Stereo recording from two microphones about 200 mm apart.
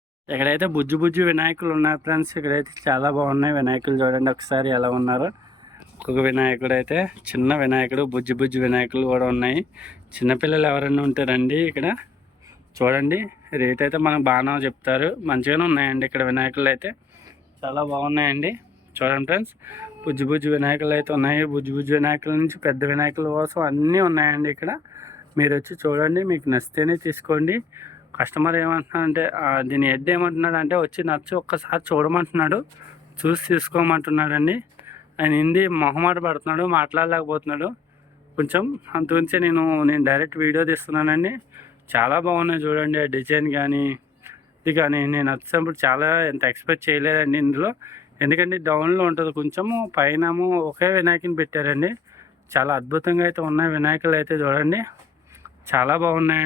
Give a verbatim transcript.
ఇక్కడైతే బుజ్జు బుజ్జు వినాయకులు ఉన్నారు ఫ్రెండ్స్. ఇక్కడైతే చాలా బాగున్నాయి వినాయకులు. చూడండి ఒకసారి ఎలా ఉన్నారో. ఒక్కొక్క వినాయకుడు అయితే చిన్న వినాయకుడు, బుజ్జు బుజ్జు వినాయకులు కూడా ఉన్నాయి. చిన్నపిల్లలు ఎవరైనా ఉంటారండి ఇక్కడ. చూడండి రేట్ అయితే మనకు బాగానే చెప్తారు. మంచిగానే ఉన్నాయండి ఇక్కడ వినాయకులు అయితే చాలా బాగున్నాయండి. చూడండి ఫ్రెండ్స్, బుజ్జు బుజ్జు వినాయకులు అయితే ఉన్నాయి. బుజ్జు బుజ్జు వినాయకుల నుంచి పెద్ద వినాయకుల కోసం అన్నీ ఉన్నాయండి ఇక్కడ. మీరు వచ్చి చూడండి, మీకు నచ్చితేనే తీసుకోండి. కస్టమర్ ఏమంటున్నాడంటే దీని హెడ్ ఏమంటున్నాడు అంటే వచ్చి నచ్చి ఒక్కసారి చూడమంటున్నాడు, చూసి తీసుకోమంటున్నాడండి. ఆయన హిందీ మొహమాట పడుతున్నాడు, మాట్లాడలేకపోతున్నాడు కొంచెం. అందుగురించి నేను నేను డైరెక్ట్ వీడియో తీస్తున్నానండి. చాలా బాగున్నాయి చూడండి, ఆ డిజైన్ కానీ ఇది కానీ నేను వచ్చినప్పుడు చాలా ఎంత ఎక్స్పెక్ట్ చేయలేదండి ఇందులో. ఎందుకంటే డౌన్లో ఉంటుంది కొంచెము, పైన ఒకే వినాయకుని పెట్టారండి. చాలా అద్భుతంగా అయితే ఉన్నాయి వినాయకులు అయితే చూడండి, చాలా బాగున్నాయి.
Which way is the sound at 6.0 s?
10° right (ahead or behind).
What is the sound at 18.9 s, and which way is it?
Speech, 10° right (ahead or behind).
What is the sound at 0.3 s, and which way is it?
Speech, 10° right (ahead or behind).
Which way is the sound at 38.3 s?
10° right (ahead or behind).